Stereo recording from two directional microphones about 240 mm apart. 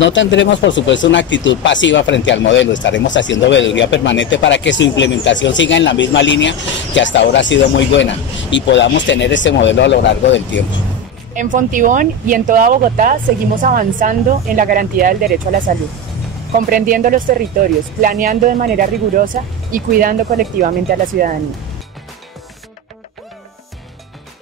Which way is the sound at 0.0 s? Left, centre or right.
Left.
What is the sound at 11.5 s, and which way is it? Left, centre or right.
Speech, right.